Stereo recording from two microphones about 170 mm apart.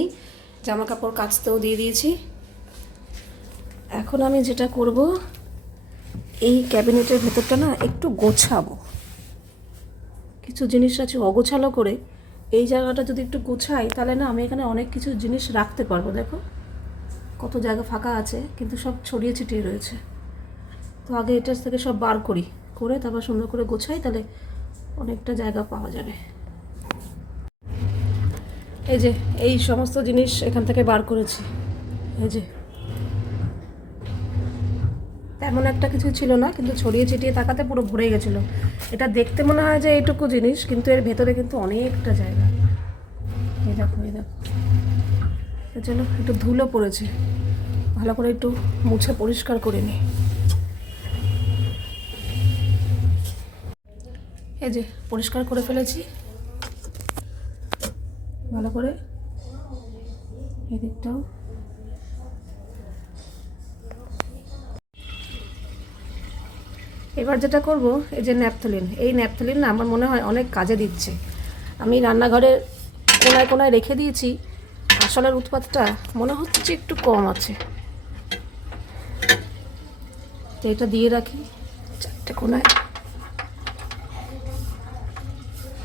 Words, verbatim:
জামা কাপড় কাচতেও দিয়ে দিয়েছি। এখন আমি যেটা করব, এই ক্যাবিনেটের ভেতরটা না একটু গোছাবো। কিছু জিনিস আছে অগোছালো করে, এই জায়গাটা যদি একটু গোছাই তাহলে না আমি এখানে অনেক কিছু জিনিস রাখতে পারবো। দেখো কত জায়গা ফাঁকা আছে, কিন্তু সব ছড়িয়ে ছিটিয়ে রয়েছে। তো আগে এটার থেকে সব বার করি, করে তারপর সুন্দর করে গোছাই, তাহলে অনেকটা জায়গা পাওয়া যাবে। এই যে এই সমস্ত জিনিস এখান থেকে বার করেছি। এই যে তেমন একটা কিছু ছিল না, কিন্তু ছড়িয়ে ছিটিয়ে তাকাতে পুরো ভরে গেছিলো। এটা দেখতে মনে হয় যে এইটুকু জিনিস, কিন্তু এর ভেতরে কিন্তু অনেকটা জায়গা। এই দেখো এই দেখো চলো একটু ধুলো পড়েছে, ভালো করে একটু মুছে পরিষ্কার করে নিই। এই যে পরিষ্কার করে ফেলেছি ভালো করে, এদিকটাও। এবার যেটা করব, এই যে ন্যাপথলিন, এই ন্যাপথলিন না আমার মনে হয় অনেক কাজে দিচ্ছে। আমি রান্নাঘরের কোনায় কোনায় রেখে দিয়েছি, আসলের উৎপাতটা মনে হচ্ছে একটু কম আছে, তো এটা দিয়ে রাখি চারটে কোনায়।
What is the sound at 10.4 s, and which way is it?
A woman's voice, centre (ahead or behind).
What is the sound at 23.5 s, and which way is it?
A woman's voice, 25° left (ahead or behind).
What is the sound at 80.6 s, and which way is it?
A woman's voice, 30° right (ahead or behind).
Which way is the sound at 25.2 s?
25° left (ahead or behind).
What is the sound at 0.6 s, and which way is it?
Speech, 10° right (ahead or behind).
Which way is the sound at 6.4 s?
10° right (ahead or behind).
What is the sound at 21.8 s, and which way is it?
A woman's voice, 20° left (ahead or behind).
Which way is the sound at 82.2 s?
5° right (ahead or behind).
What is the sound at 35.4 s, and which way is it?
A woman's voice, 20° left (ahead or behind).